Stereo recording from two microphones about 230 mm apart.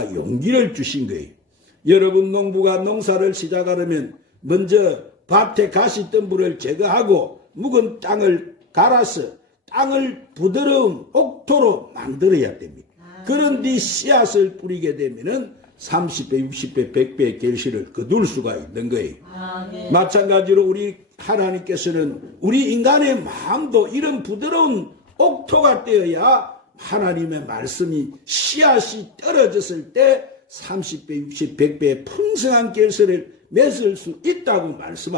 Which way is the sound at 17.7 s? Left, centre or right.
Right.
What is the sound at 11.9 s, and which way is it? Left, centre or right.
A man's voice, right.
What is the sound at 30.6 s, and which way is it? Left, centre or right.
A man's voice, right.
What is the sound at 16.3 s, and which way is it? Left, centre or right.
A man's voice, right.